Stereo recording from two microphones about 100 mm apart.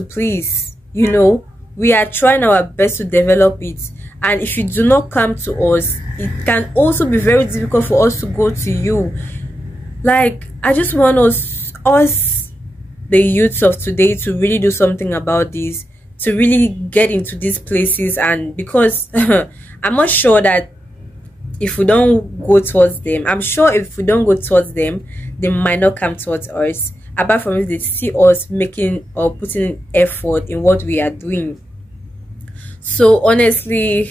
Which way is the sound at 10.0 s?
15° left (ahead or behind).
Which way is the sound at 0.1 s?
25° left (ahead or behind).